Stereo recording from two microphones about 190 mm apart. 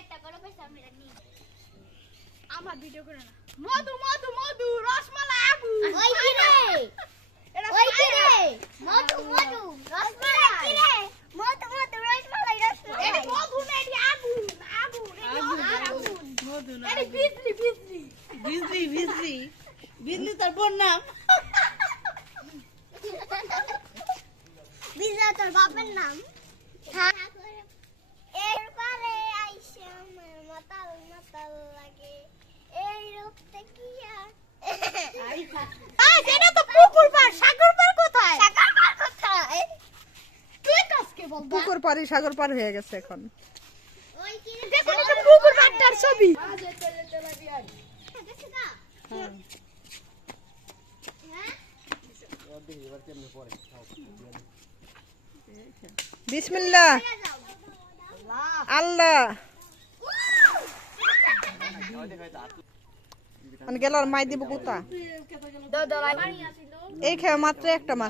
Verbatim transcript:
একটা করে পয়সা আমি জানি আমার ভিডিও করে না মধু মধু মধু রসমালাই আবু ওই কি রে ওই কি রে মধু মধু রসমালাই কি রে মধু মধু রসমালাই রসমালাই এটা মধু না এটা আবু আবু আবু মধু না এটা বিজলি বিজলি বিজলি বিজলি বিজলি তোর বোন নাম বিজলি তোর বাপের নাম এরপরে আইসা আমার মাতাল মাতাল লাগে এই রূপতে কি আর আই এটা তো পুকুর পার সাগর পার কোথায় সাগর পার কোথায় তুই কাজকে বল পুকুর পারে সাগর পার হয়ে গেছে এখন ওই কি দেখো না পুকুর পারটার ছবি আজ চলে চলে বিয়ার দেখছ না হ্যাঁ হ্যাঁ ও দেখি এবার কেমনে পড়ে বিসমিল্লাহ আল্লাহ আন গেলার মাই দিব কোথা দাদা এই খায় মাত্র একটা মাছ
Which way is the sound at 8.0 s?
50° right (ahead or behind).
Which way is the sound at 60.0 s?
55° right (ahead or behind).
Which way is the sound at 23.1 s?
20° right (ahead or behind).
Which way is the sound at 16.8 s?
15° left (ahead or behind).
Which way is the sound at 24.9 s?
60° right (ahead or behind).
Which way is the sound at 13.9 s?
Centre (ahead or behind).